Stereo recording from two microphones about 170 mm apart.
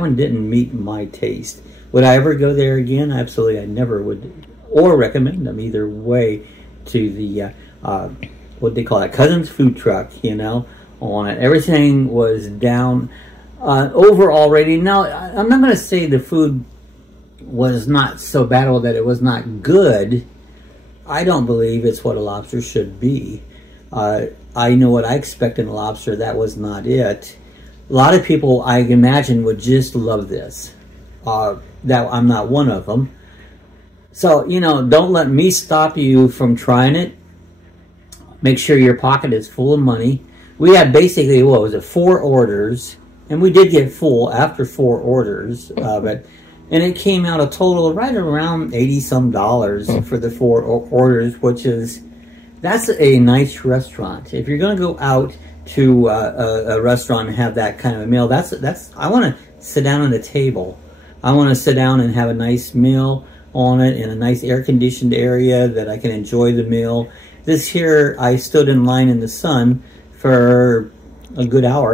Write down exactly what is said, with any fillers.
one didn't meet my taste. Would I ever go there again? Absolutely, I never would, or recommend them either way to the, uh, uh, what they call that, Cousins Food Truck, you know, on it. Everything was down, uh, overall rating. Now, I'm not going to say the food was not so bad or that it was not good. I don't believe it's what a lobster should be. Uh, I know what I expect in a lobster. That was not it. A lot of people, I imagine, would just love this. Uh, that I'm not one of them. So, you know, don't let me stop you from trying it. Make sure your pocket is full of money. We had basically, what was it, four orders. And we did get full after four orders. Uh, but, and it came out a total right around eighty some dollars for the four orders, which is, that's a nice restaurant. If you're going to go out to uh, a, a restaurant and have that kind of a meal, that's, that's, I want to sit down at a table. I want to sit down and have a nice meal on it in a nice air-conditioned area that I can enjoy the meal. This here, I stood in line in the sun for a good hour.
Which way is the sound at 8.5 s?
20° left (ahead or behind).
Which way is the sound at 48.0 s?
20° left (ahead or behind).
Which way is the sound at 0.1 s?
20° left (ahead or behind).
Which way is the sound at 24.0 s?
15° left (ahead or behind).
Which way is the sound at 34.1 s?
15° left (ahead or behind).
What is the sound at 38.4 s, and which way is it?
Speech, 20° left (ahead or behind).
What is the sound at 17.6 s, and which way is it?
Speech, 15° left (ahead or behind).